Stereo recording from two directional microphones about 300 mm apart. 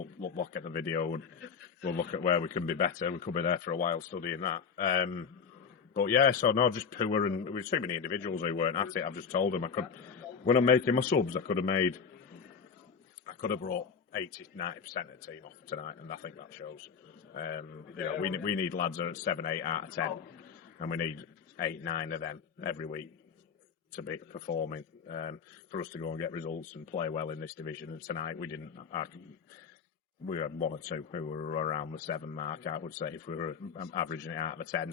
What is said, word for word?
we'll look at the video and we'll look at where we can be better. We could be there for a while studying that. Um, but yeah, so no, just poor, and there were too many individuals who weren't at it. I've just told them I could, when I'm making my subs, I could have made, I could have brought eighty, ninety percent of the team off tonight, and I think that shows. Um, you know, we we need lads that are seven, eight out of ten, and we need eight, nine of them every week to be performing, um, for us to go and get results and play well in this division. And tonight we didn't. I, we had one or two who were around the seven mark, I would say, if we were averaging it out of a ten.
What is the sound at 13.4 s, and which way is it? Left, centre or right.
Speech, left.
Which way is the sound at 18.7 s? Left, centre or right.
Left.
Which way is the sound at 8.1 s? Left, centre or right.
Left.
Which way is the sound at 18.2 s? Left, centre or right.
Centre.